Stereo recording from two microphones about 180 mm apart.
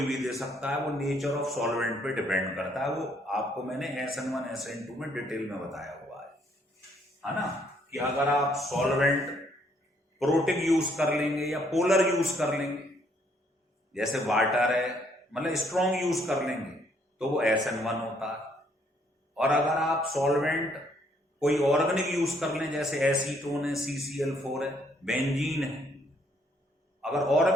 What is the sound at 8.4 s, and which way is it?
A man's voice, centre (ahead or behind).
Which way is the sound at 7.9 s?
15° right (ahead or behind).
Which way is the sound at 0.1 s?
Centre (ahead or behind).